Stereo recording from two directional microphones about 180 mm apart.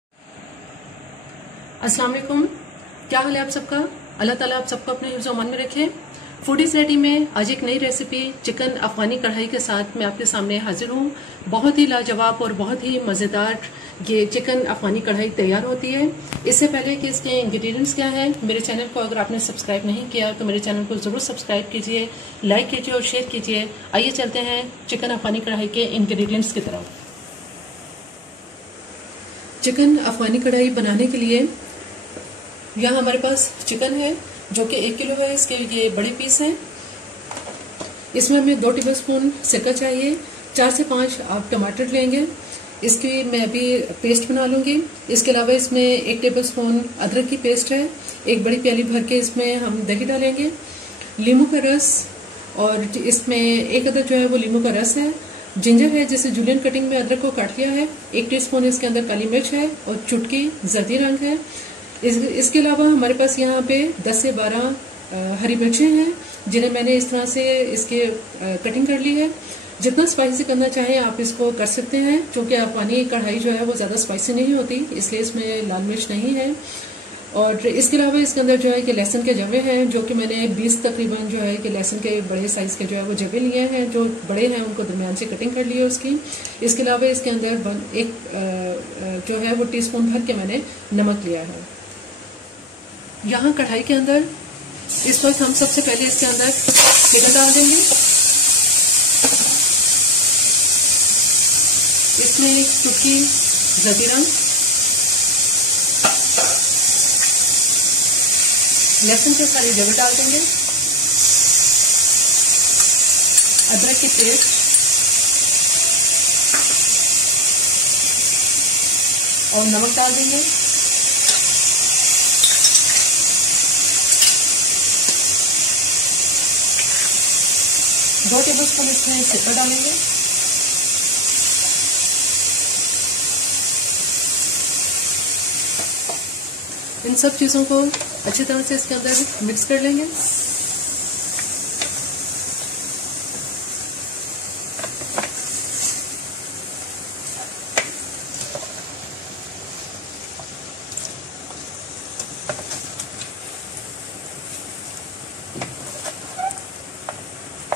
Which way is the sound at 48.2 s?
45° right (ahead or behind).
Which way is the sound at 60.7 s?
50° right (ahead or behind).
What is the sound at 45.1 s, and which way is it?
A woman's voice, 50° right (ahead or behind).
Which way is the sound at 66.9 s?
45° right (ahead or behind).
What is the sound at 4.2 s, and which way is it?
A woman's voice, 20° left (ahead or behind).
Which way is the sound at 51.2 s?
45° right (ahead or behind).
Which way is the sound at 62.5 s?
50° right (ahead or behind).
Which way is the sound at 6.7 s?
25° left (ahead or behind).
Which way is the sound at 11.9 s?
25° left (ahead or behind).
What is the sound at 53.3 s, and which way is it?
A woman's voice, 45° right (ahead or behind).